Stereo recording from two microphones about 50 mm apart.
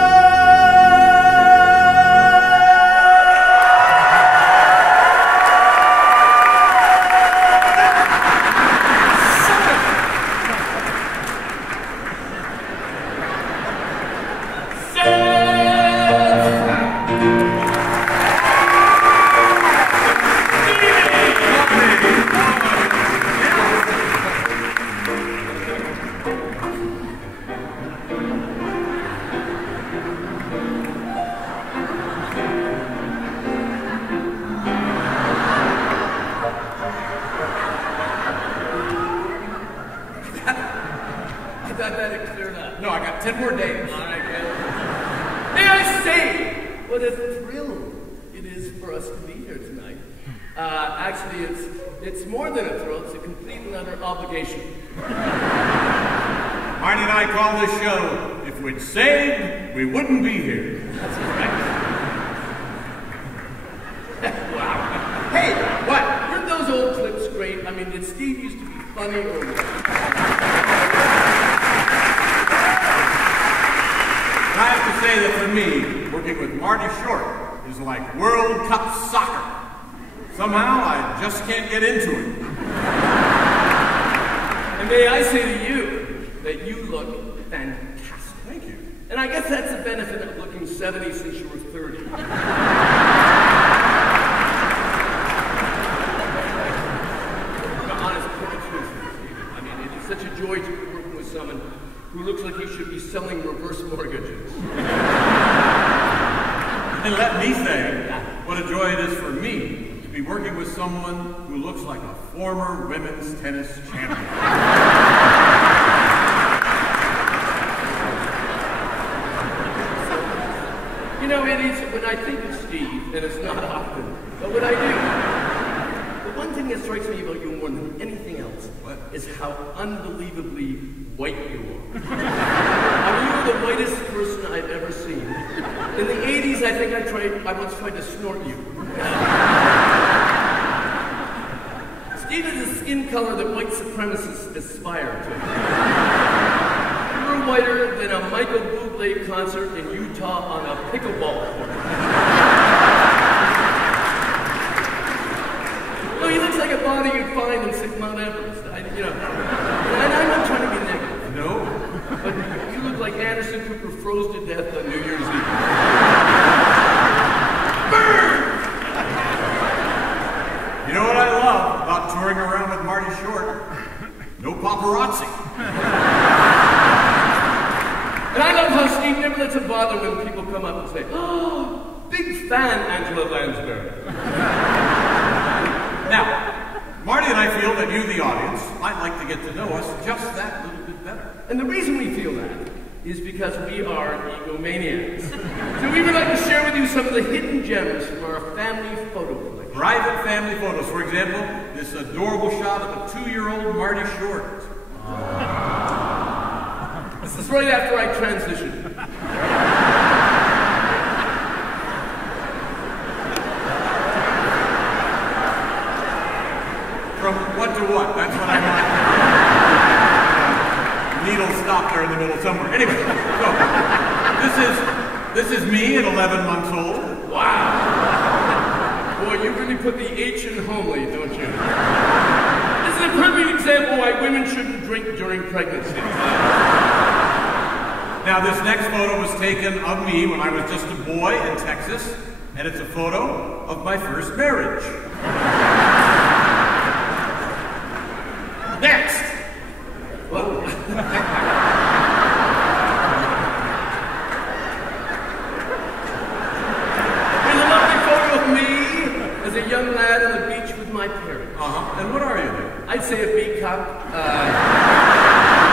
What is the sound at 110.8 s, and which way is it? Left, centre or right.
A man's voice, centre.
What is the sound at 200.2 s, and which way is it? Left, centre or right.
A man's voice, centre.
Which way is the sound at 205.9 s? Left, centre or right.
Centre.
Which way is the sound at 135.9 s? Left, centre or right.
Centre.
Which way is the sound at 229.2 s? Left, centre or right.
Centre.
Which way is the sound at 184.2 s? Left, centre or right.
Centre.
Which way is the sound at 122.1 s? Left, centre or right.
Centre.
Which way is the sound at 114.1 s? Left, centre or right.
Centre.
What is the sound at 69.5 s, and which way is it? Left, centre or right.
Applause, centre.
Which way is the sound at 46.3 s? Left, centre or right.
Centre.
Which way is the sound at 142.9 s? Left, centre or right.
Centre.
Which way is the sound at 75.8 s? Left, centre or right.
Centre.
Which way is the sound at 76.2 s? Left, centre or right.
Centre.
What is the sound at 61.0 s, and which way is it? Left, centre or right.
Vehicle, centre.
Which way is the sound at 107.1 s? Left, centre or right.
Centre.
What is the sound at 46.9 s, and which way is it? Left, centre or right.
A man's voice, centre.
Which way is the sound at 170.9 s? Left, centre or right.
Centre.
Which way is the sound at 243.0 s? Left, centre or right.
Centre.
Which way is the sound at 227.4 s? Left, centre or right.
Centre.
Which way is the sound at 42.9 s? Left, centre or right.
Centre.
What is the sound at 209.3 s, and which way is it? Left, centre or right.
Vehicle, centre.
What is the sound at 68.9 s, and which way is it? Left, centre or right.
A man's voice, centre.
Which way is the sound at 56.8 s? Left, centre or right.
Centre.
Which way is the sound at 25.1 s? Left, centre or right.
Centre.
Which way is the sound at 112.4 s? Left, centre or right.
Centre.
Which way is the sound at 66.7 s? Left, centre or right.
Centre.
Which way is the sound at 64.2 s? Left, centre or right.
Centre.